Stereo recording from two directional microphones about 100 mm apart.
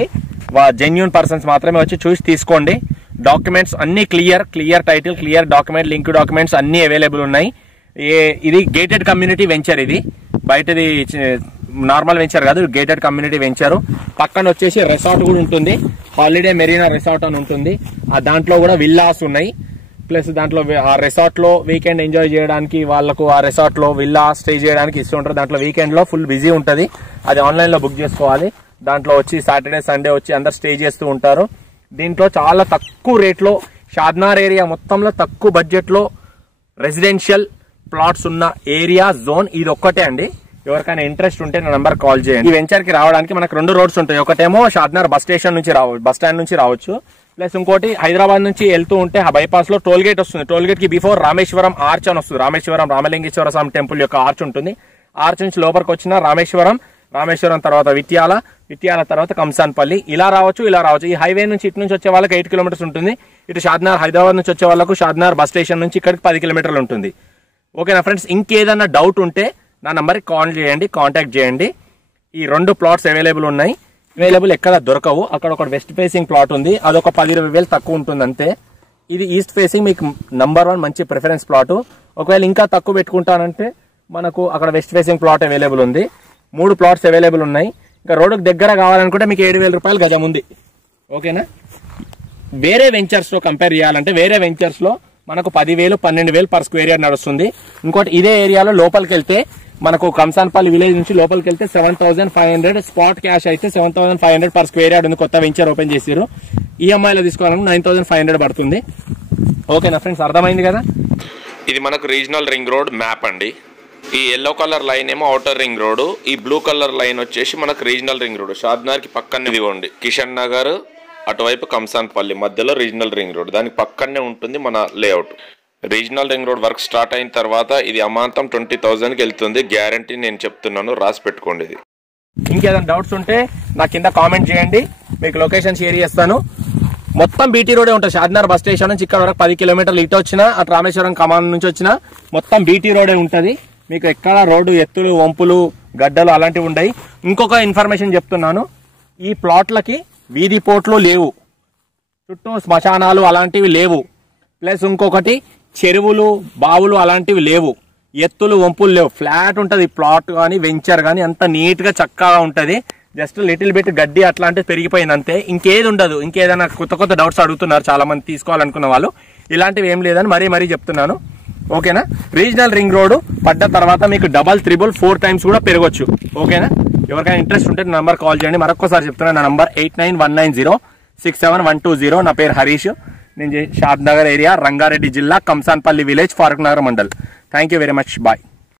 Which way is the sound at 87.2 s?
20° left (ahead or behind).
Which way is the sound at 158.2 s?
70° right (ahead or behind).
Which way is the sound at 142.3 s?
75° right (ahead or behind).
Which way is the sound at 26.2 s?
30° right (ahead or behind).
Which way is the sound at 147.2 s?
Centre (ahead or behind).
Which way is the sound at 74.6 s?
25° left (ahead or behind).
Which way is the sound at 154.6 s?
40° right (ahead or behind).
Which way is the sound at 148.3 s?
25° right (ahead or behind).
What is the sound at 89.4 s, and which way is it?
A man's voice, 30° right (ahead or behind).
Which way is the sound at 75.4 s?
10° left (ahead or behind).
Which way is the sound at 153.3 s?
55° right (ahead or behind).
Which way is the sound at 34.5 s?
20° right (ahead or behind).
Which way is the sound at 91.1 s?
90° right.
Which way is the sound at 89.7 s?
50° right (ahead or behind).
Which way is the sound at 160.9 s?
25° right (ahead or behind).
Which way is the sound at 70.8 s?
15° right (ahead or behind).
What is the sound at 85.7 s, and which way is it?
A man's voice, 10° left (ahead or behind).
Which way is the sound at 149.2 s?
35° right (ahead or behind).